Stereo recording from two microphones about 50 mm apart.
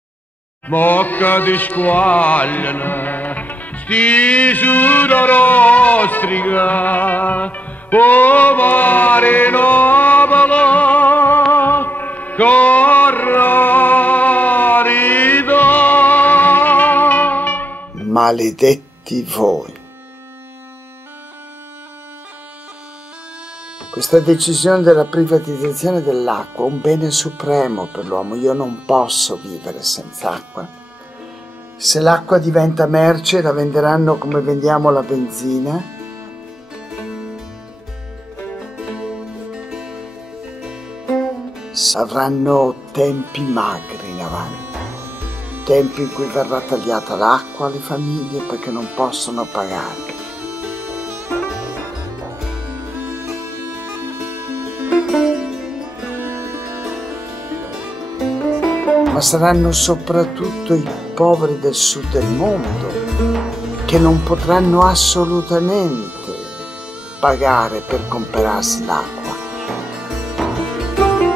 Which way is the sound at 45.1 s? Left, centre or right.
Right.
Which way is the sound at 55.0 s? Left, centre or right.
Centre.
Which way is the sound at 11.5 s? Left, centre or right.
Left.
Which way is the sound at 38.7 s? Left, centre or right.
Centre.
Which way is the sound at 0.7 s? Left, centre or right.
Left.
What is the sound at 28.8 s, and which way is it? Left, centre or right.
Speech, centre.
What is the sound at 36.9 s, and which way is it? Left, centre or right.
Music, centre.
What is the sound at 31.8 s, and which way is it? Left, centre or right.
Speech, centre.